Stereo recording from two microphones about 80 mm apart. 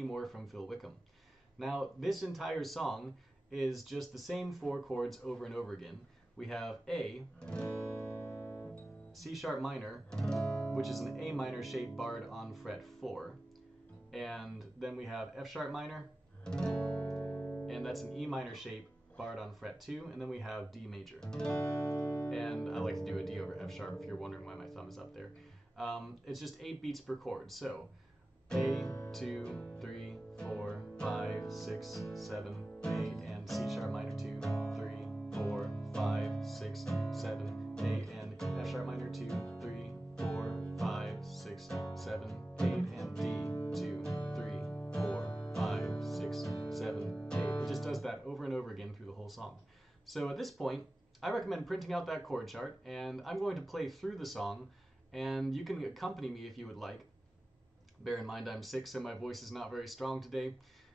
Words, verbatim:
More from Phil Wickham. Now, this entire song is just the same four chords over and over again. We have A, C sharp minor, which is an A minor shape barred on fret four, and then we have F sharp minor, and that's an E minor shape barred on fret two, and then we have D major. And I like to do a D over F sharp if you're wondering why my thumb is up there. Um, it's just eight beats per chord, so A, two, three, four, five, six, seven, eight, and C sharp minor, two, three, four, five, six, seven, eight, and F sharp minor, two, three, four, five, six, seven, eight, and D, two, three, four, five, six, seven, eight. It just does that over and over again through the whole song. So at this point, I recommend printing out that chord chart, and I'm going to play through the song, and you can accompany me if you would like. Bear in mind I'm sick, so my voice is not very strong today,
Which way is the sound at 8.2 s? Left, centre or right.
Left.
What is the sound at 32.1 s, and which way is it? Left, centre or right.
Speech, centre.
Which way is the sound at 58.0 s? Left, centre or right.
Centre.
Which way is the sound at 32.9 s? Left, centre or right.
Centre.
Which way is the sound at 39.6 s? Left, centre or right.
Centre.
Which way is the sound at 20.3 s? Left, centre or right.
Centre.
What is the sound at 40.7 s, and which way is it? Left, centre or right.
Music, centre.